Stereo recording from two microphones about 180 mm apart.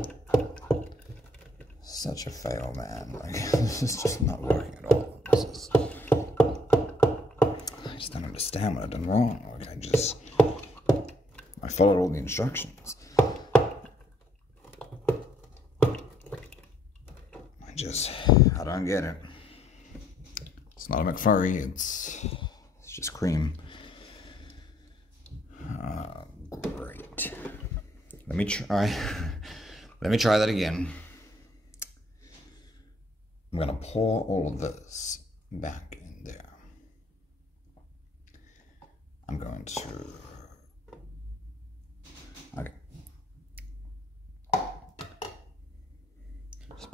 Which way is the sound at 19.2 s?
30° left (ahead or behind).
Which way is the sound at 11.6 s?
40° left (ahead or behind).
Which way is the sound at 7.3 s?
25° left (ahead or behind).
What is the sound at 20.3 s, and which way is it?
Speech, 50° left (ahead or behind).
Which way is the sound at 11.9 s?
15° left (ahead or behind).